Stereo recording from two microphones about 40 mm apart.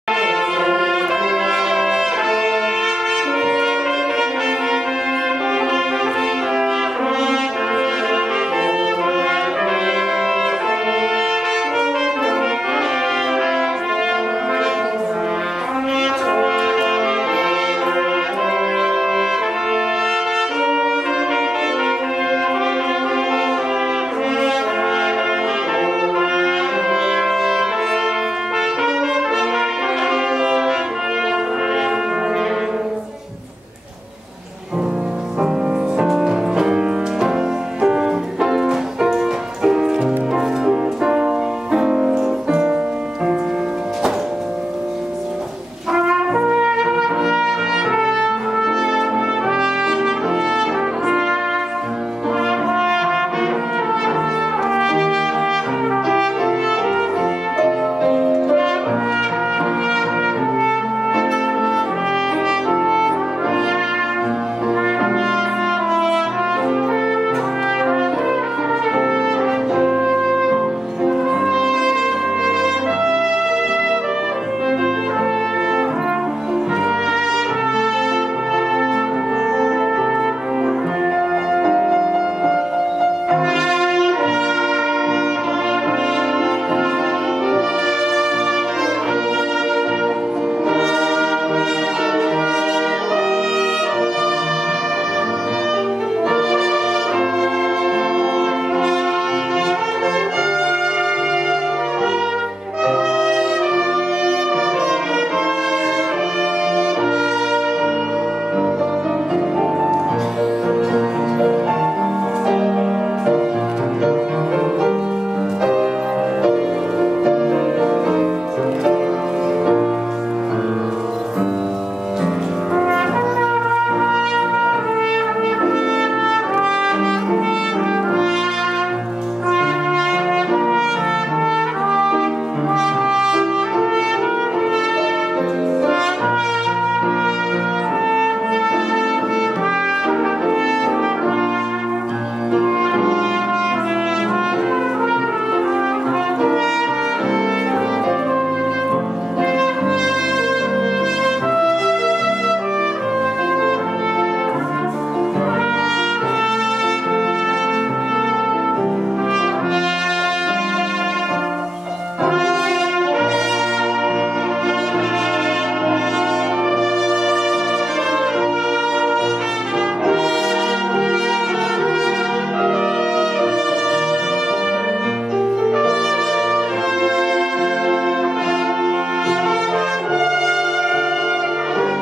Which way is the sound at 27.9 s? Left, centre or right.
Centre.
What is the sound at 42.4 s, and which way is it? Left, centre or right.
Music, right.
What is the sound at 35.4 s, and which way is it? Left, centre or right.
Music, centre.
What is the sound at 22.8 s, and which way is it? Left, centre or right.
Brass instrument, centre.